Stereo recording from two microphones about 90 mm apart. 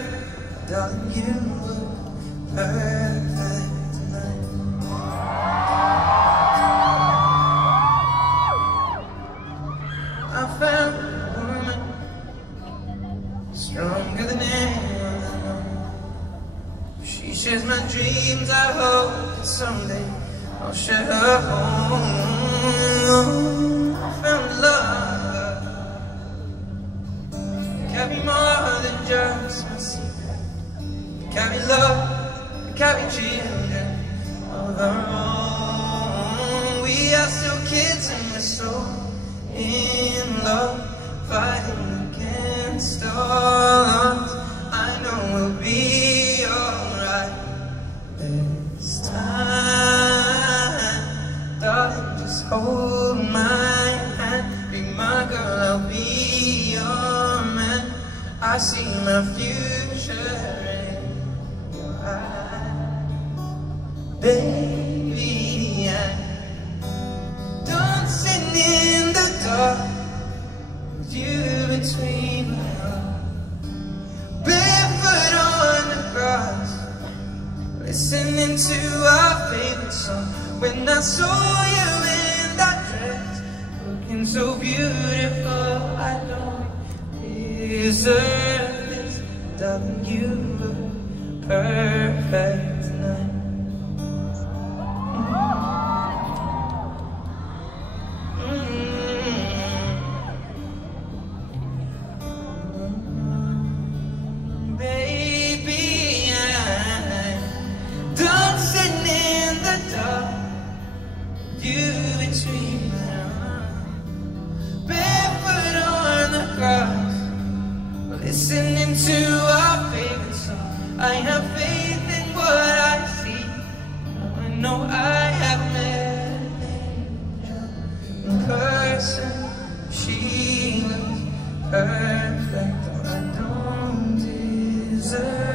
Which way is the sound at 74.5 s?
30° left (ahead or behind).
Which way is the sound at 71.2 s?
35° left (ahead or behind).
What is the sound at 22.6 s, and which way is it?
Music, 30° left (ahead or behind).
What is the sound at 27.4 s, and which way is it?
Music, 30° left (ahead or behind).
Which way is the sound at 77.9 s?
35° left (ahead or behind).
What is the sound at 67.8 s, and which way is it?
Music, 35° left (ahead or behind).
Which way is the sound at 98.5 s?
20° right (ahead or behind).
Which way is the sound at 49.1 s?
30° left (ahead or behind).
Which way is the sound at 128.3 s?
35° left (ahead or behind).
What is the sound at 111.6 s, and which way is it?
Music, 20° right (ahead or behind).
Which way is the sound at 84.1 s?
20° right (ahead or behind).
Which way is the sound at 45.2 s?
30° left (ahead or behind).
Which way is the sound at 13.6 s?
30° left (ahead or behind).